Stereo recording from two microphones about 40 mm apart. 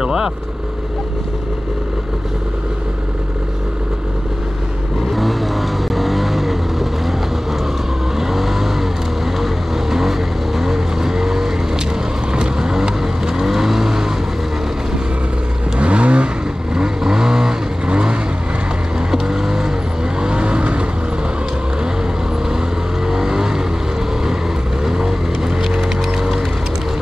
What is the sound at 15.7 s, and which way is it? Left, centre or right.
Vehicle, right.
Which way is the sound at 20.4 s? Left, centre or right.
Right.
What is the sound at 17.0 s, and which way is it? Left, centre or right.
Vehicle, centre.